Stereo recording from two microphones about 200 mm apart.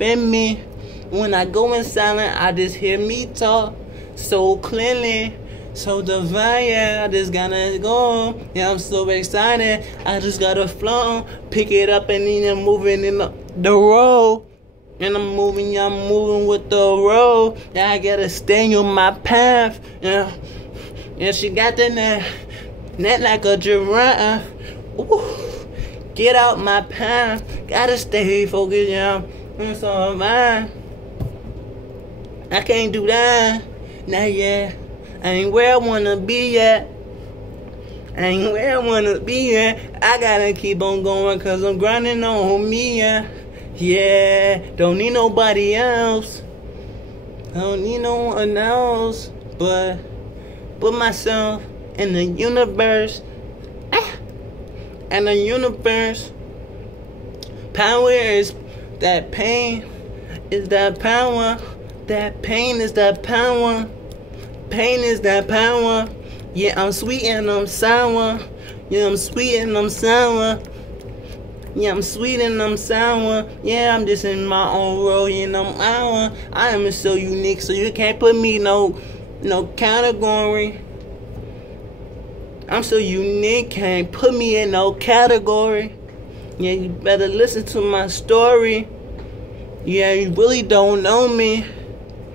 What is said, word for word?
Feel me? When I go in silent, I just hear me talk so clearly, so divine, yeah. I just gotta go. Yeah, I'm so excited. I just gotta flow, pick it up, and then I'm moving in the, the road. And I'm moving, yeah, I'm moving with the road. Yeah, I gotta stay on my path. Yeah, and she got the net, net like a giraffe. Ooh. Get out my path. Gotta stay focused, yeah. And so am I. I can't do that. Nah, yeah. I ain't where I wanna be yet. I ain't where I wanna be yet. I gotta keep on going, cause I'm grinding on me, yeah. Yeah. Don't need nobody else. I don't need no one else. But put myself in the universe. Ah. And the universe. Power is that pain. Is that power. That pain is that power. Pain is that power. Yeah, I'm sweet and I'm sour. Yeah, I'm sweet and I'm sour. Yeah, I'm sweet and I'm sour. Yeah, I'm just in my own world and I'm our. I am so unique, so you can't put me no, no category. I'm so unique, can't put me in no category. Yeah, you better listen to my story. Yeah, you really don't know me.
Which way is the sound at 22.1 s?
5° right (ahead or behind).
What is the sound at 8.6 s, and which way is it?
Speech, 25° right (ahead or behind).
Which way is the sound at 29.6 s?
10° right (ahead or behind).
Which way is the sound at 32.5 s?
5° right (ahead or behind).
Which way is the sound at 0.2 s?
20° right (ahead or behind).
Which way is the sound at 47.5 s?
20° right (ahead or behind).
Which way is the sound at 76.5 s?
10° right (ahead or behind).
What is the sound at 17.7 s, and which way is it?
Speech, 25° right (ahead or behind).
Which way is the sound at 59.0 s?
15° right (ahead or behind).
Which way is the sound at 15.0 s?
Centre (ahead or behind).